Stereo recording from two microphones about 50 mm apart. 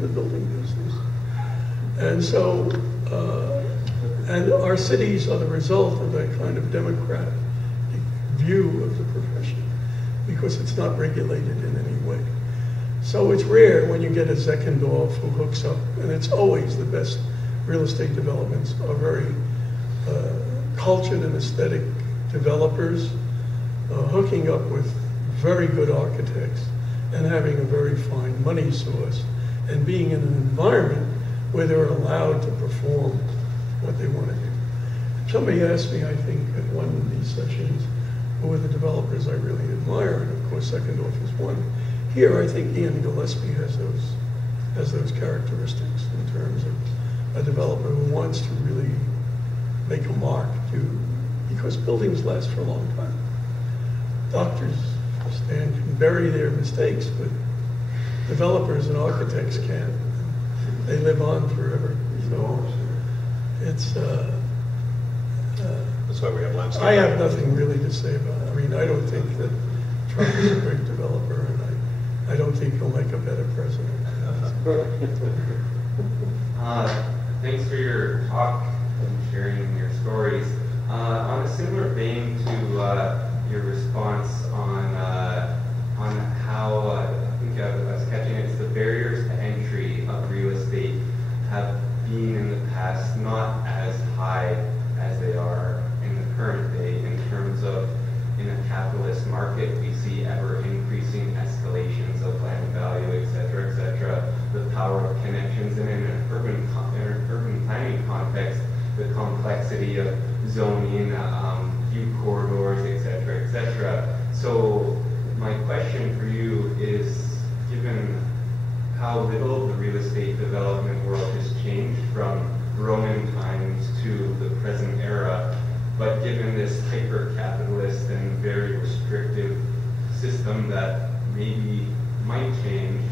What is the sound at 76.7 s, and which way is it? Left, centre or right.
A man's voice, centre.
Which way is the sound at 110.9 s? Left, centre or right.
Centre.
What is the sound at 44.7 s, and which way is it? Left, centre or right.
A man's voice, centre.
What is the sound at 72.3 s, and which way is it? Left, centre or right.
A man's voice, centre.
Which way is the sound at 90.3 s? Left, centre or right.
Centre.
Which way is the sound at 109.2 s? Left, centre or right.
Centre.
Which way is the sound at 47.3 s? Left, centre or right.
Centre.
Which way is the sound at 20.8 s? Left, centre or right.
Centre.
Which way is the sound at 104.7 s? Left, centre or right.
Centre.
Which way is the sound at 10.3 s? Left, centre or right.
Centre.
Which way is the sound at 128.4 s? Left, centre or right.
Centre.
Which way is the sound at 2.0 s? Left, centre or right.
Centre.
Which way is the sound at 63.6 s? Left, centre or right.
Centre.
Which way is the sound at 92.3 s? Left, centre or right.
Centre.